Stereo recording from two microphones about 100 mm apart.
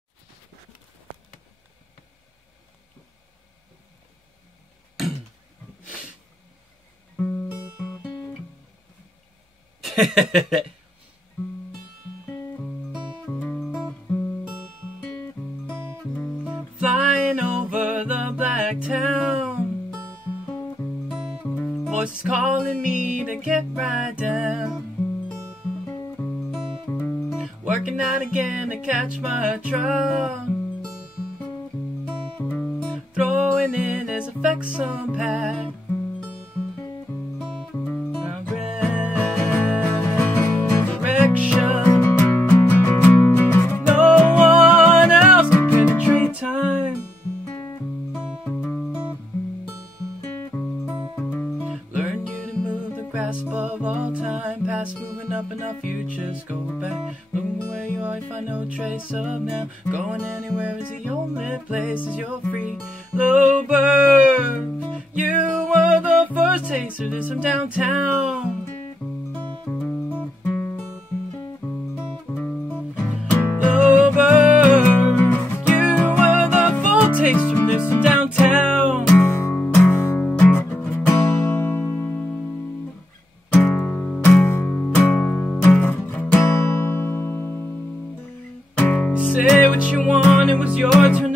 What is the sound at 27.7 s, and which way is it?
Music, 10° right (ahead or behind).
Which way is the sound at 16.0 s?
10° left (ahead or behind).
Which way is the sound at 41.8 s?
15° left (ahead or behind).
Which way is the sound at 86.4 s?
30° left (ahead or behind).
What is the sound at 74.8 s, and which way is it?
Music, 15° left (ahead or behind).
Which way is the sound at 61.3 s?
10° right (ahead or behind).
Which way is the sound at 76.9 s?
15° right (ahead or behind).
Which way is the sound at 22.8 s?
10° right (ahead or behind).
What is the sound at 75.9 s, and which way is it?
Music, 15° right (ahead or behind).